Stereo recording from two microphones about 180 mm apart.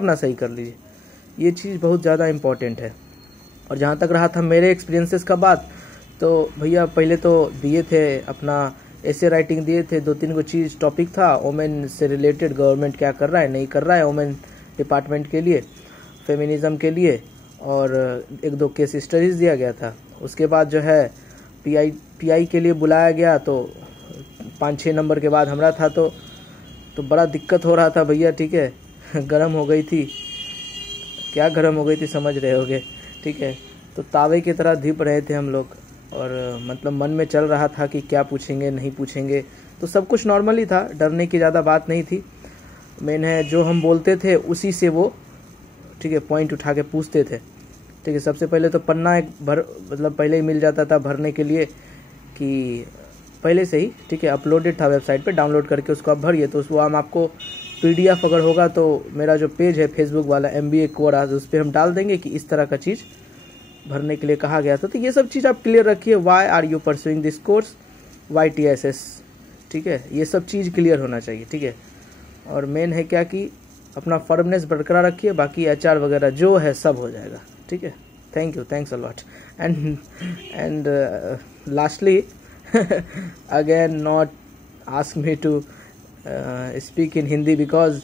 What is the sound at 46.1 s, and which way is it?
A man's voice, 70° left (ahead or behind).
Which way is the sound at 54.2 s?
65° left (ahead or behind).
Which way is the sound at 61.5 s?
80° left.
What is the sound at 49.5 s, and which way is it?
A man's voice, 70° left (ahead or behind).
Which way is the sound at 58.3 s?
75° left (ahead or behind).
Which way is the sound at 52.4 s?
15° left (ahead or behind).